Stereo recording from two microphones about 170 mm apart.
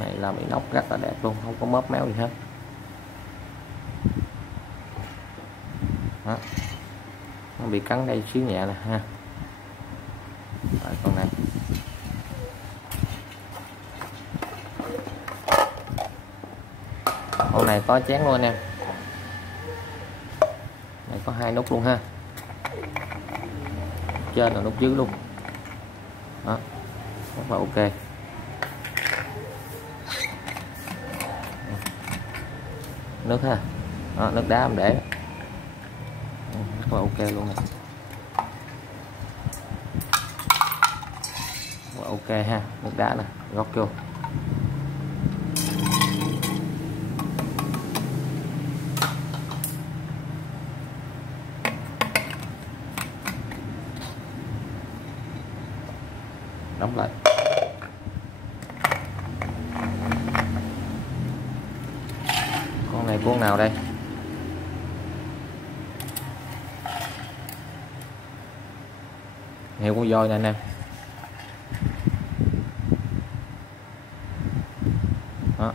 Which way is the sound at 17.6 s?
15° left (ahead or behind).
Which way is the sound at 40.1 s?
10° right (ahead or behind).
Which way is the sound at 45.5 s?
15° left (ahead or behind).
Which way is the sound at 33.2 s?
15° left (ahead or behind).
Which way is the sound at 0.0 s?
20° left (ahead or behind).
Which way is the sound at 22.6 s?
5° left (ahead or behind).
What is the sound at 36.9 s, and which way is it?
Speech, 25° left (ahead or behind).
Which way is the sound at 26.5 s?
20° left (ahead or behind).